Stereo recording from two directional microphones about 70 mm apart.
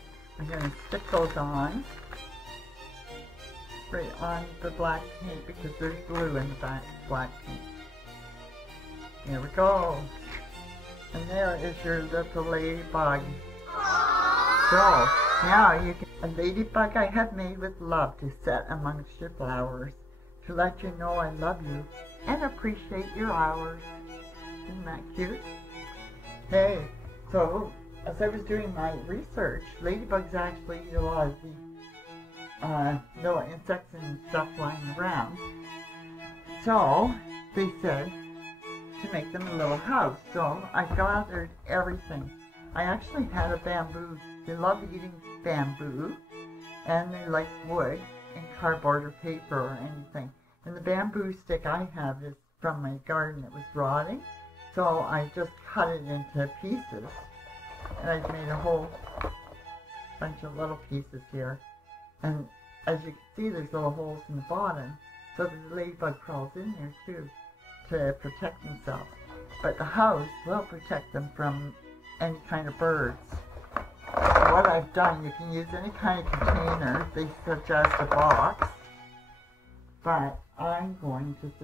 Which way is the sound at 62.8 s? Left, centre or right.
Right.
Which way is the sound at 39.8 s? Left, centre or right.
Centre.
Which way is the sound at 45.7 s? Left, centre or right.
Centre.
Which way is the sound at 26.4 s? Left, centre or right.
Right.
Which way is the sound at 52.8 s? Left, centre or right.
Right.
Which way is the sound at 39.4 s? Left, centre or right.
Right.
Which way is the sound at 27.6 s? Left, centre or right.
Right.